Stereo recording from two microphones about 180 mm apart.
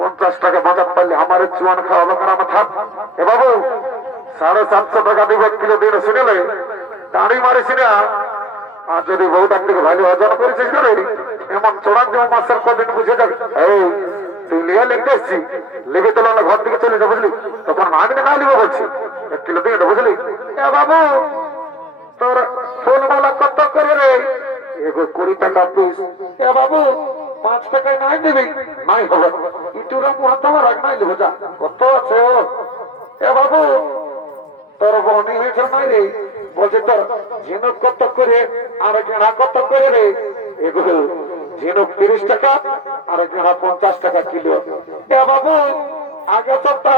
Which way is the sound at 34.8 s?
40° left (ahead or behind).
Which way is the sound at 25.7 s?
25° left (ahead or behind).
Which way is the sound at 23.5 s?
5° right (ahead or behind).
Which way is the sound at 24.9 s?
5° right (ahead or behind).